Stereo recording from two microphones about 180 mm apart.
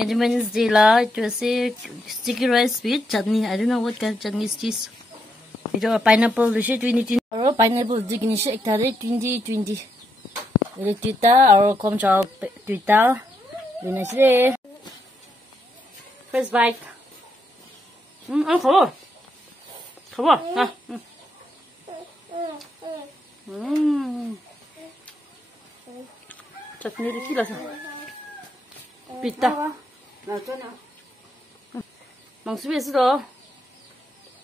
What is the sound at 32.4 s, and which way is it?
A woman's voice, centre (ahead or behind).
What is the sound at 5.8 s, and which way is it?
Speech, 5° right (ahead or behind).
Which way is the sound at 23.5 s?
Centre (ahead or behind).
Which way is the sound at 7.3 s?
20° right (ahead or behind).